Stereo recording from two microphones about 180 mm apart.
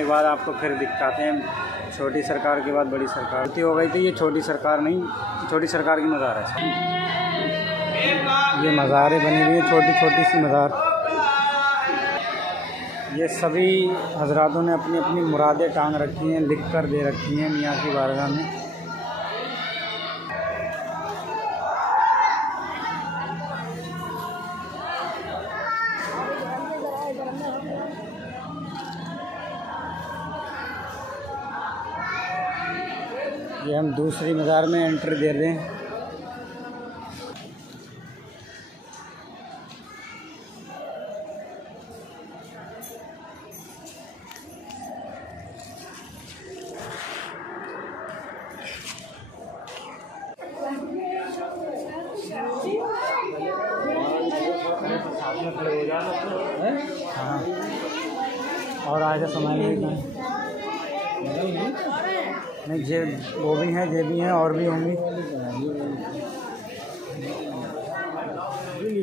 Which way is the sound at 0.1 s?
5° left (ahead or behind).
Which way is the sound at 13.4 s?
20° right (ahead or behind).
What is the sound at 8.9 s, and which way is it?
Speech, 15° right (ahead or behind).